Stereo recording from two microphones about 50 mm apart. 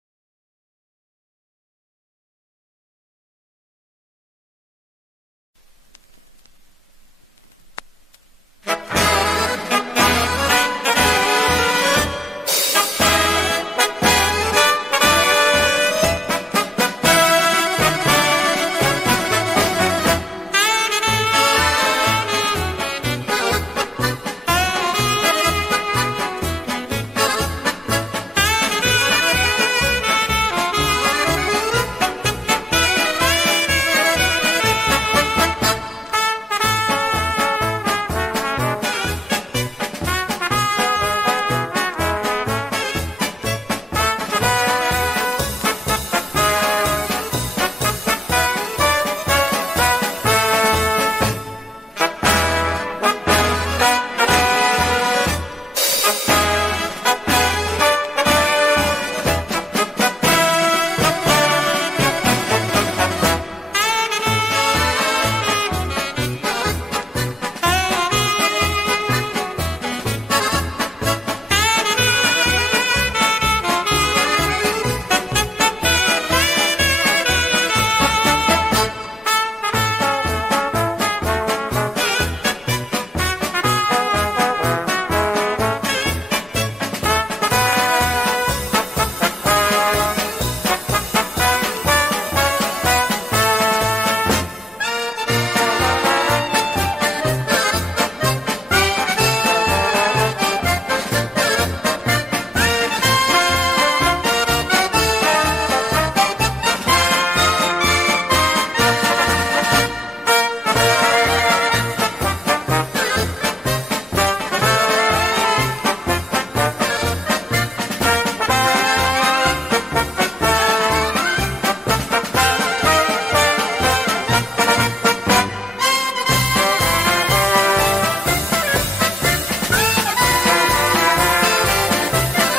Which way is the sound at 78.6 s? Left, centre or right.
Centre.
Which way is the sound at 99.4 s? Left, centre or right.
Right.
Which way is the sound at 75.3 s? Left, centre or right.
Right.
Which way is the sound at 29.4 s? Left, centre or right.
Centre.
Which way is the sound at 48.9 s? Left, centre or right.
Centre.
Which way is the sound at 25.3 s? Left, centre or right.
Centre.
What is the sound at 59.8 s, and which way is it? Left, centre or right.
Music, centre.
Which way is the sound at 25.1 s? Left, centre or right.
Centre.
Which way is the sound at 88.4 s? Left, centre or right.
Centre.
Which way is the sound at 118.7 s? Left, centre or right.
Centre.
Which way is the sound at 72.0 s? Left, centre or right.
Right.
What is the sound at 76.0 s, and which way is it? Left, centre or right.
Music, centre.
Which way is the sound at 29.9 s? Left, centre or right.
Centre.